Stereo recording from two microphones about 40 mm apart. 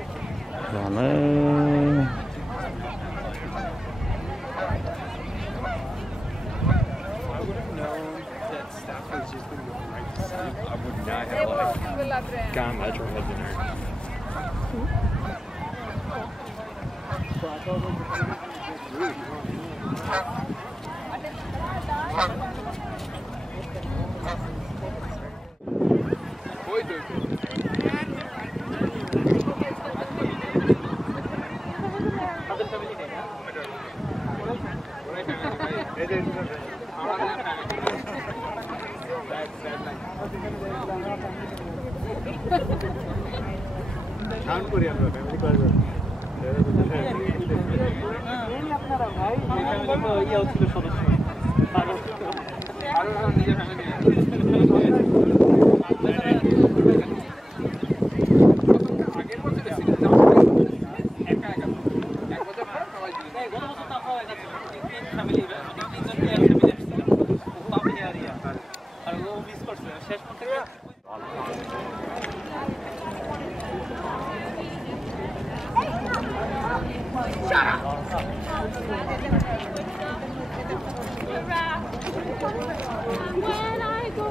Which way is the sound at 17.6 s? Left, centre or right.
Centre.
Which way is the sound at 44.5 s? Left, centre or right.
Left.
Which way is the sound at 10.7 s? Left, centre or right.
Left.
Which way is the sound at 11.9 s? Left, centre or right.
Centre.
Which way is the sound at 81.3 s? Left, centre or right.
Centre.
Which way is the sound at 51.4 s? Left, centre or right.
Centre.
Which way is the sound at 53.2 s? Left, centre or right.
Left.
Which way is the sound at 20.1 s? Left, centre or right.
Right.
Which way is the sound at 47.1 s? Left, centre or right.
Centre.